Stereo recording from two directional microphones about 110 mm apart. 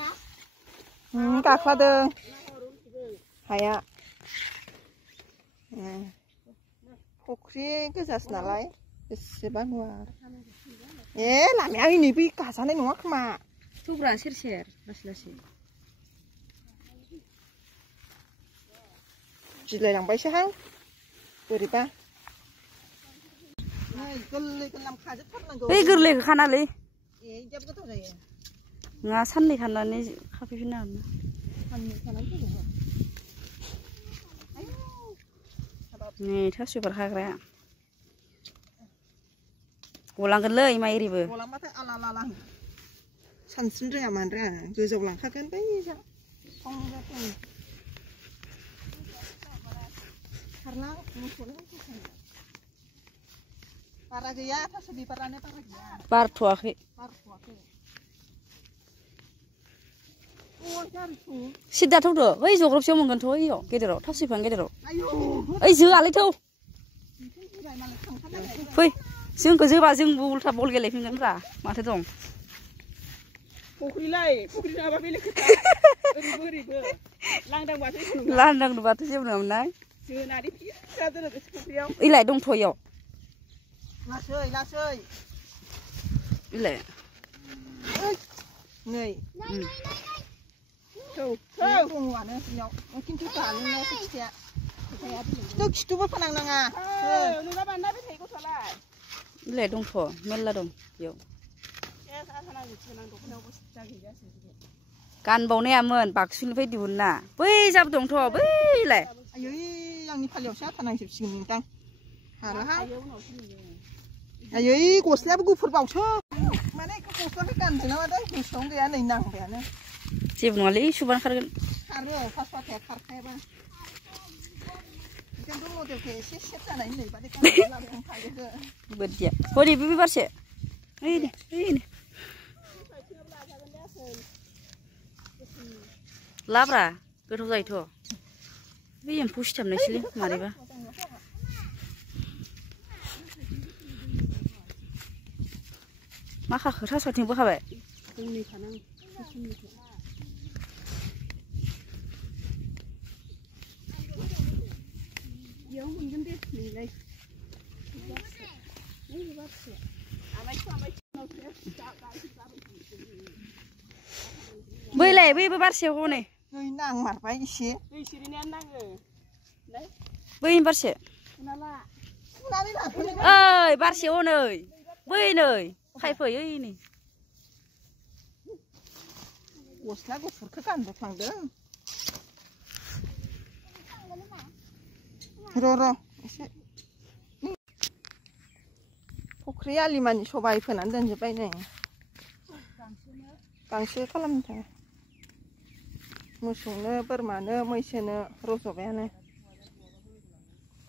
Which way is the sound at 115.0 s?
35° right (ahead or behind).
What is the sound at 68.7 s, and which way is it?
Speech, 25° right (ahead or behind).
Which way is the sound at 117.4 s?
55° right (ahead or behind).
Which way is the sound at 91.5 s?
40° left (ahead or behind).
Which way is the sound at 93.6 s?
Centre (ahead or behind).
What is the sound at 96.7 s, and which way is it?
Speech, 55° left (ahead or behind).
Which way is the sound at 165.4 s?
15° right (ahead or behind).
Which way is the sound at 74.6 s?
80° left.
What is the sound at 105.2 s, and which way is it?
Speech, centre (ahead or behind).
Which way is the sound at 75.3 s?
25° right (ahead or behind).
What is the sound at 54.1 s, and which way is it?
Speech, 45° right (ahead or behind).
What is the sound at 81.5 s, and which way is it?
Speech, 15° right (ahead or behind).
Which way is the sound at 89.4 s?
5° left (ahead or behind).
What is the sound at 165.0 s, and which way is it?
Speech, 30° right (ahead or behind).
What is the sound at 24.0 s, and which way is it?
Speech, 25° right (ahead or behind).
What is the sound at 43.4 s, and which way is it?
Speech, 65° right (ahead or behind).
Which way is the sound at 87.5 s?
50° right (ahead or behind).